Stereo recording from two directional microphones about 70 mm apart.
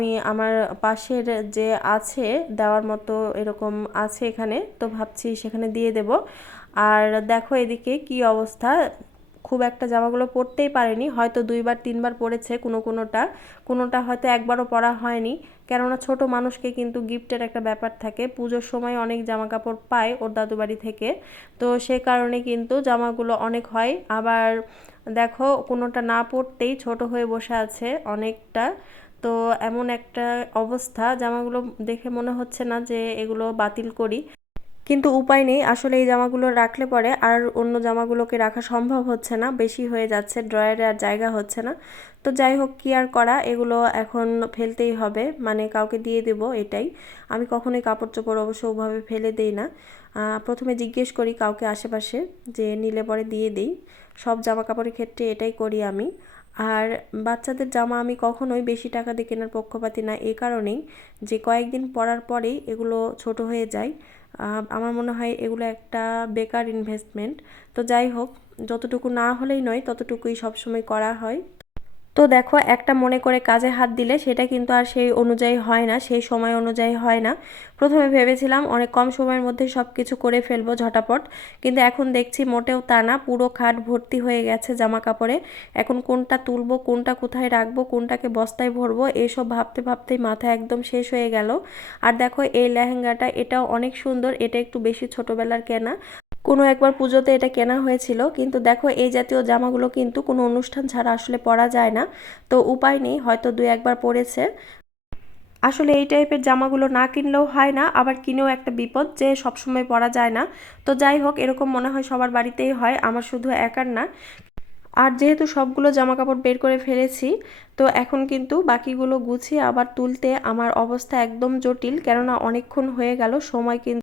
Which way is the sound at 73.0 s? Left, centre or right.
Left.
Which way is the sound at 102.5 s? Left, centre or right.
Left.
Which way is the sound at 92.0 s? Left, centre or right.
Left.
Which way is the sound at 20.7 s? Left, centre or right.
Left.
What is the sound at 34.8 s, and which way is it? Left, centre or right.
Speech, left.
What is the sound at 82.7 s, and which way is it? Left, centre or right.
Speech, left.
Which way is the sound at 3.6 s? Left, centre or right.
Centre.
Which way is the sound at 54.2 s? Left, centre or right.
Left.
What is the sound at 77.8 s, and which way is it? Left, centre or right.
Speech, left.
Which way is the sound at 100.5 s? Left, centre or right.
Left.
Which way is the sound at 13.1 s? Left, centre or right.
Left.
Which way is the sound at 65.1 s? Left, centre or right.
Left.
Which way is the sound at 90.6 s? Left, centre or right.
Left.